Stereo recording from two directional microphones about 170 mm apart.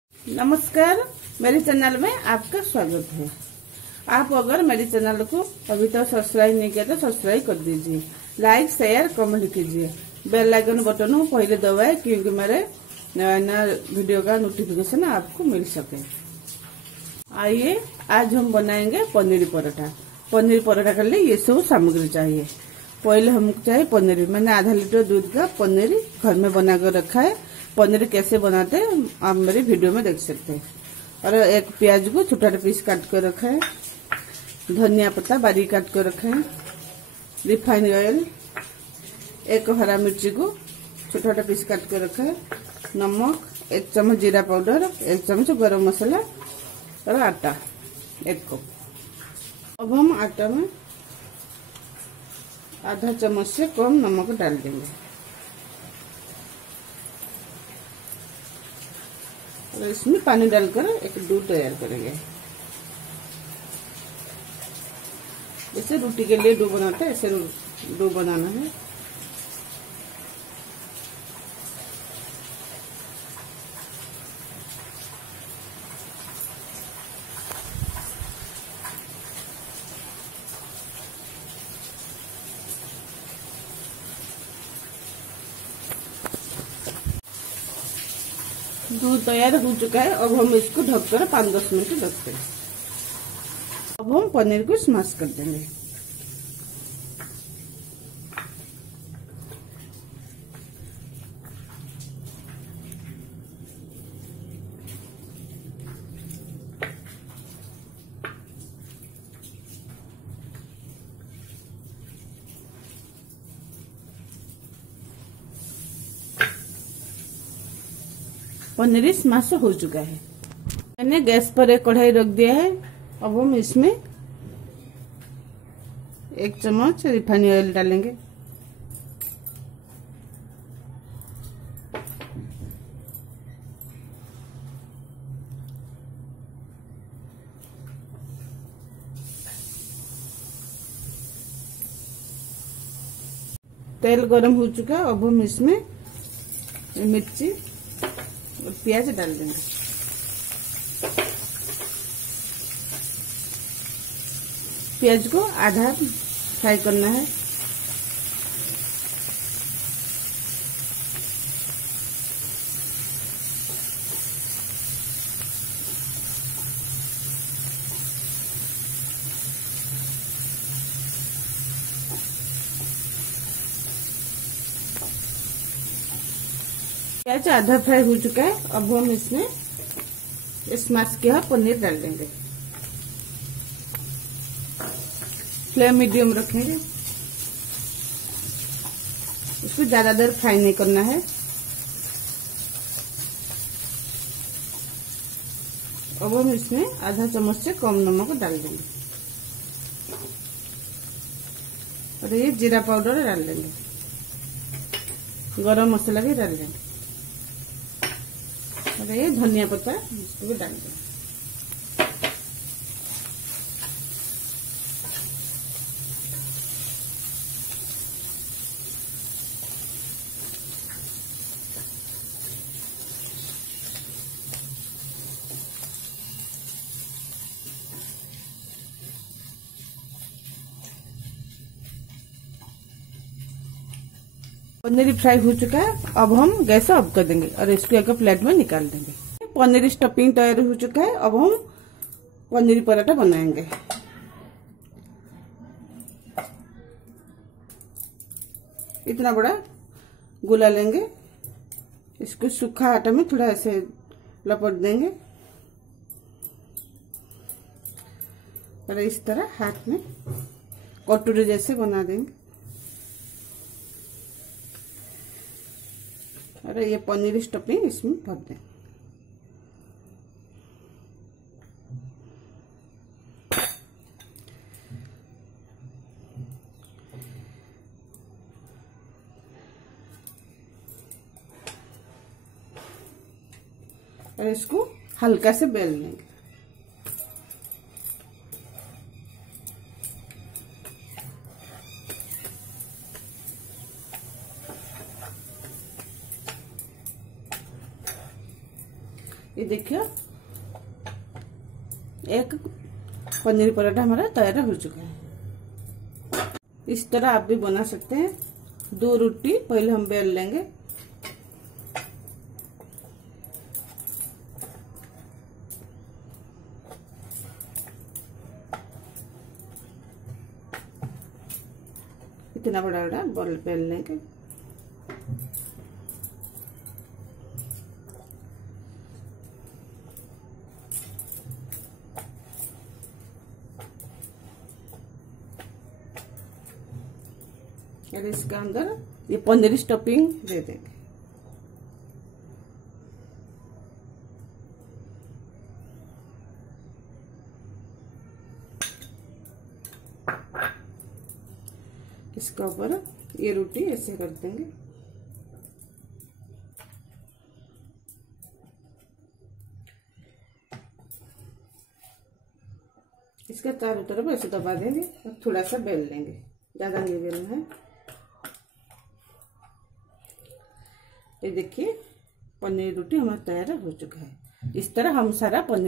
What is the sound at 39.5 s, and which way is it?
Speech, 55° right (ahead or behind).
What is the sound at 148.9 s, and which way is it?
Speech, 45° right (ahead or behind).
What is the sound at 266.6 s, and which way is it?
Speech, 40° right (ahead or behind).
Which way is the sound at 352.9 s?
20° right (ahead or behind).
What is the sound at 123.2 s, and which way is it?
A woman's voice, 40° right (ahead or behind).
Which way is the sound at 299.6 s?
35° right (ahead or behind).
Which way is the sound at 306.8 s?
35° right (ahead or behind).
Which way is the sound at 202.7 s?
50° right (ahead or behind).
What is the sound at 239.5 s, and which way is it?
Speech, 50° right (ahead or behind).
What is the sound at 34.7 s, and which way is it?
Speech, 60° right (ahead or behind).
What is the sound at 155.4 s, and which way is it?
Speech, 50° right (ahead or behind).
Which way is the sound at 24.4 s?
55° right (ahead or behind).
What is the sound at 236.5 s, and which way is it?
Speech, 60° right (ahead or behind).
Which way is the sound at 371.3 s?
35° right (ahead or behind).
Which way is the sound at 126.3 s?
45° right (ahead or behind).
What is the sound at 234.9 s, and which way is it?
Speech, 55° right (ahead or behind).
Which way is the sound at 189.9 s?
50° right (ahead or behind).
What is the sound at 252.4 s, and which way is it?
A woman's voice, 35° right (ahead or behind).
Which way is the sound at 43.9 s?
55° right (ahead or behind).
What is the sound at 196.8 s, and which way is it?
Speech, 35° right (ahead or behind).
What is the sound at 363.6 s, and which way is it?
Speech, 35° right (ahead or behind).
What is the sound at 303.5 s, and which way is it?
Speech, 50° right (ahead or behind).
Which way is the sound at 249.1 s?
40° right (ahead or behind).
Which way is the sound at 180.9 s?
50° right (ahead or behind).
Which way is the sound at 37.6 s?
55° right (ahead or behind).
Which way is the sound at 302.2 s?
50° right (ahead or behind).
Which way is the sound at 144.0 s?
45° right (ahead or behind).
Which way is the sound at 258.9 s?
45° right (ahead or behind).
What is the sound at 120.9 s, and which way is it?
Speech, 55° right (ahead or behind).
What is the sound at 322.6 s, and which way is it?
Speech, 40° right (ahead or behind).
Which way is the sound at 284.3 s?
45° right (ahead or behind).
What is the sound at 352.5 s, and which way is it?
Speech, 35° right (ahead or behind).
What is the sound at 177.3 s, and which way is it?
Speech, 50° right (ahead or behind).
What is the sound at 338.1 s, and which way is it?
A woman's voice, 30° right (ahead or behind).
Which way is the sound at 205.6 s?
40° right (ahead or behind).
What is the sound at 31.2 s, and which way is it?
Speech, 50° right (ahead or behind).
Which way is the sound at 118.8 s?
50° right (ahead or behind).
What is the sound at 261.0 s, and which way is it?
Speech, 50° right (ahead or behind).